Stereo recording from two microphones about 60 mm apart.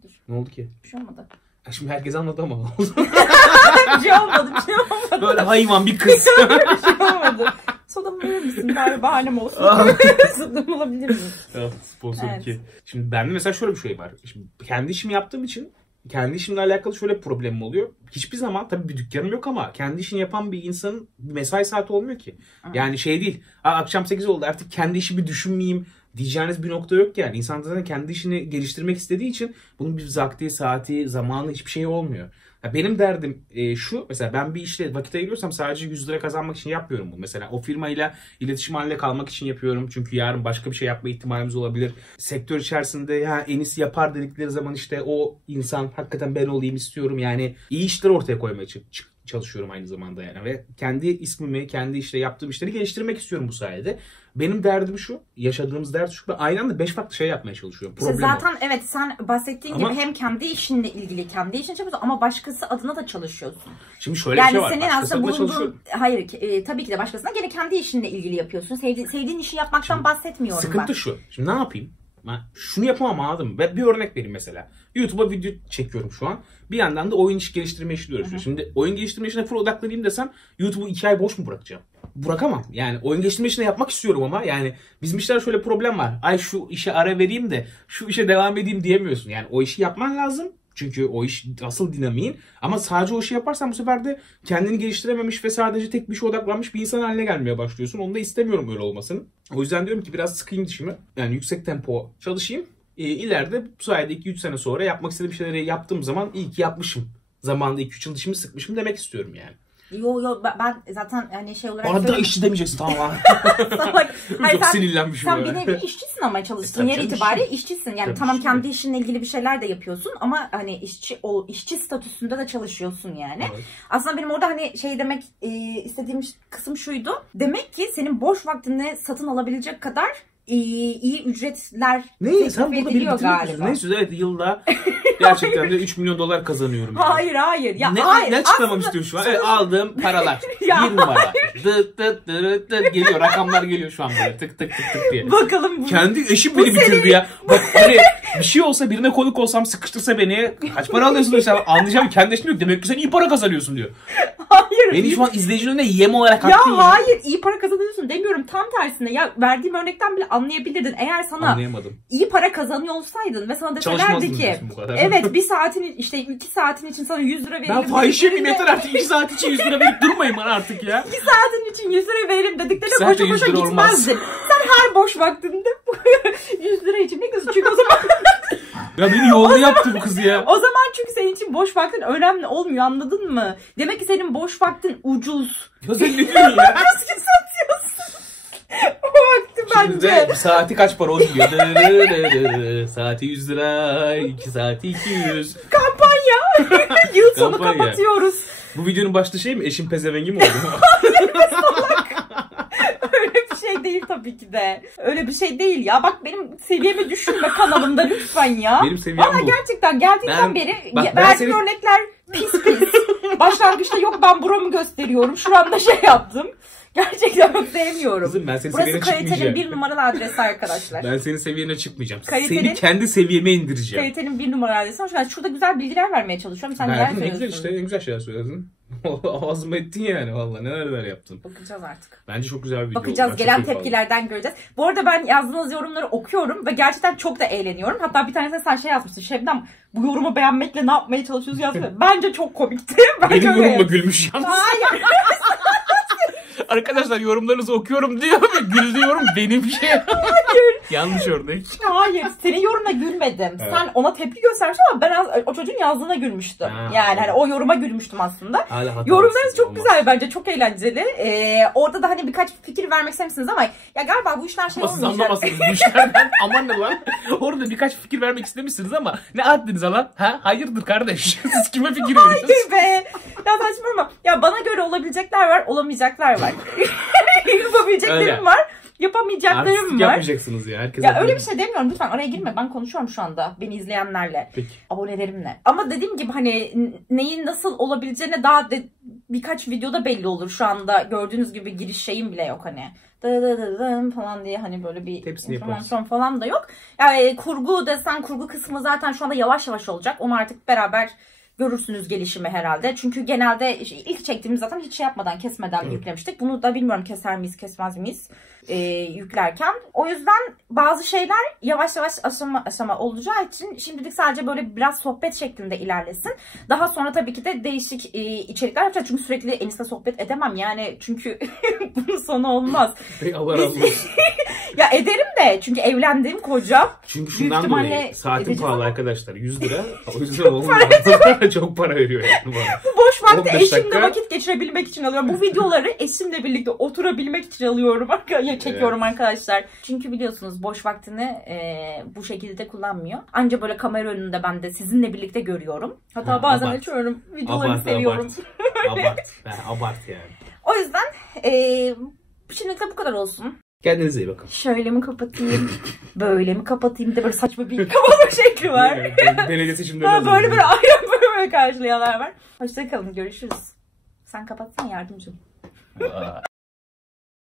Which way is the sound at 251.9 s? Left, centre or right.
Left.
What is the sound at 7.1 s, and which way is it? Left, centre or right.
Speech, right.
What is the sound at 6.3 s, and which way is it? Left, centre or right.
Speech, right.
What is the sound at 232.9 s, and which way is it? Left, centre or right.
A woman's voice, left.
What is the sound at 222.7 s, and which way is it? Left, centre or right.
Speech, centre.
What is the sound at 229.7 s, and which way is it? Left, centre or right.
Speech, centre.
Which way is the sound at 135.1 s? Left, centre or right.
Centre.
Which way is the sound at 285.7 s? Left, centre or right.
Left.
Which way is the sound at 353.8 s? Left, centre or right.
Right.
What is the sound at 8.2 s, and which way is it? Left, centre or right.
Speech, right.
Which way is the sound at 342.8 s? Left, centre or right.
Left.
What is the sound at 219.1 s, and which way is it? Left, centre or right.
A woman's voice, left.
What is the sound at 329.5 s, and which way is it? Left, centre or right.
A woman's voice, left.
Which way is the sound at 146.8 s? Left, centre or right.
Left.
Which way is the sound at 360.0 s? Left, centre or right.
Left.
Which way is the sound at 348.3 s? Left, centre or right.
Left.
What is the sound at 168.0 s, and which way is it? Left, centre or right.
Speech, centre.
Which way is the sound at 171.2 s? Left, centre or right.
Left.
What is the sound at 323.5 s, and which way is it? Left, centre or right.
A woman's voice, left.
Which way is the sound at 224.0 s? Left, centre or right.
Left.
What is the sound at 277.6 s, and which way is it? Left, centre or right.
Speech, left.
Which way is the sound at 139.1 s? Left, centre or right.
Right.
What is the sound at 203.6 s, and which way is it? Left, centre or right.
A woman's voice, left.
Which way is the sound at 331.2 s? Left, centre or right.
Right.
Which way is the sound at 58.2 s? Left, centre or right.
Left.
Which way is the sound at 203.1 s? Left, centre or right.
Left.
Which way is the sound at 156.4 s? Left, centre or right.
Left.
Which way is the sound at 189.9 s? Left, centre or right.
Left.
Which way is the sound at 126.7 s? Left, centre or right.
Left.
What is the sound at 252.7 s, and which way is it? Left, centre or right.
A woman's voice, left.